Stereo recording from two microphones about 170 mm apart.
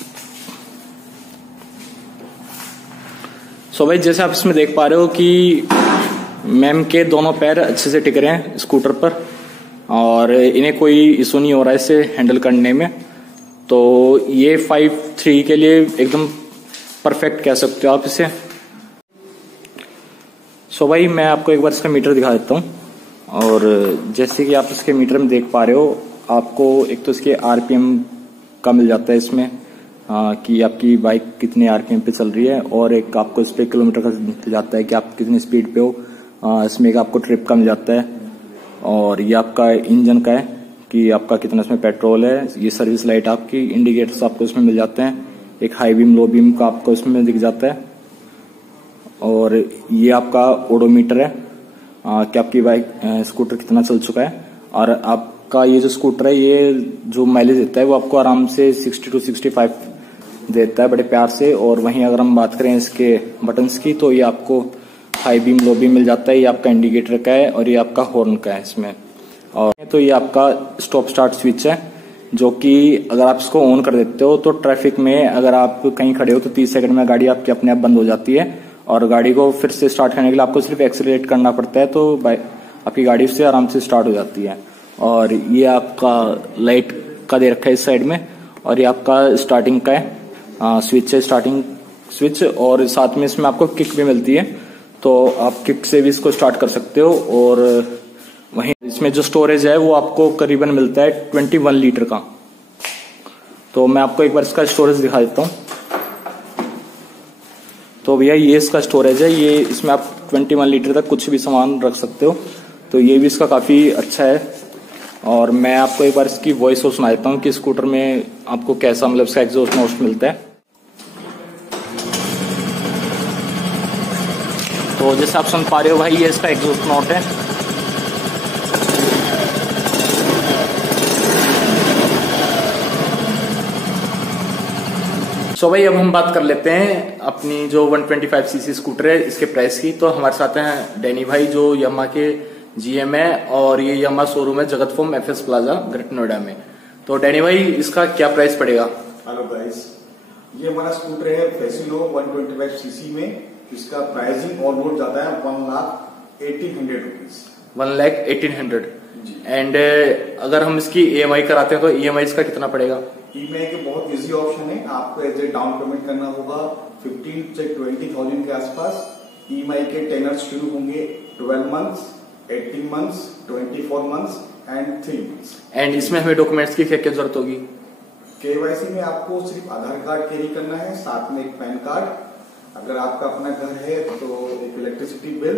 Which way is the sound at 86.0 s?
5° right (ahead or behind).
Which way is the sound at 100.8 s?
15° right (ahead or behind).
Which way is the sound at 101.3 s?
Centre (ahead or behind).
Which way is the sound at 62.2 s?
Centre (ahead or behind).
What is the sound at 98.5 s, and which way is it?
Speech, 10° right (ahead or behind).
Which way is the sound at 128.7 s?
20° left (ahead or behind).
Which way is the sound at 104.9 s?
15° right (ahead or behind).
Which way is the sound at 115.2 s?
5° right (ahead or behind).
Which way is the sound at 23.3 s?
Centre (ahead or behind).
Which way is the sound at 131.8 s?
20° left (ahead or behind).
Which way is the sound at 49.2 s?
15° right (ahead or behind).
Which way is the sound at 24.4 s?
15° right (ahead or behind).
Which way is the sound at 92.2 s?
Centre (ahead or behind).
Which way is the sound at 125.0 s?
Centre (ahead or behind).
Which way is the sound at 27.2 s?
15° right (ahead or behind).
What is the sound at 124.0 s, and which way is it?
Vehicle, centre (ahead or behind).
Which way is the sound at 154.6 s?
20° left (ahead or behind).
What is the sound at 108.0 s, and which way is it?
A man's voice, 10° right (ahead or behind).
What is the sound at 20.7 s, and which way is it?
A man's voice, centre (ahead or behind).